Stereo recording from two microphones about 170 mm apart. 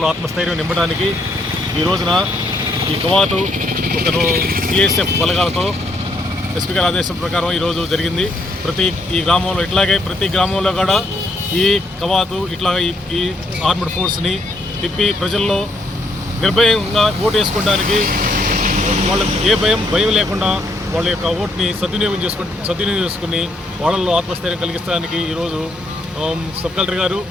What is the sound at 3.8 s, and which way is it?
Speech, 60° right (ahead or behind).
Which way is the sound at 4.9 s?
Centre (ahead or behind).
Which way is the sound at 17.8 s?
55° right (ahead or behind).